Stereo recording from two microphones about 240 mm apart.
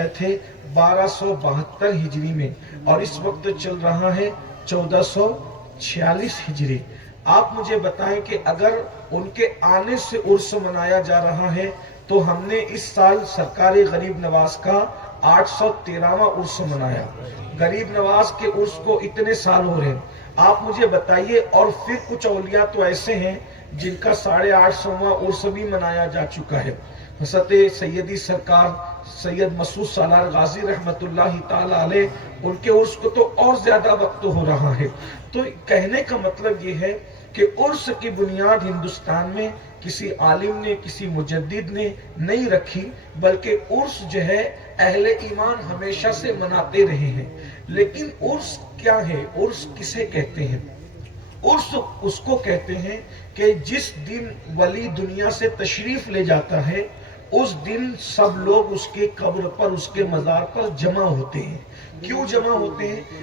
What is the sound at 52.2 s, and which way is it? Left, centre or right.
Speech, left.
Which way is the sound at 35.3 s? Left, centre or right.
Left.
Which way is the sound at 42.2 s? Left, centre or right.
Left.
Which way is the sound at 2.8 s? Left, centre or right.
Left.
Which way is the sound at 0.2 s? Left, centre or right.
Left.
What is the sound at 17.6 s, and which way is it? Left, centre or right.
A man's voice, left.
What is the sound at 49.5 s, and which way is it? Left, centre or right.
Speech, left.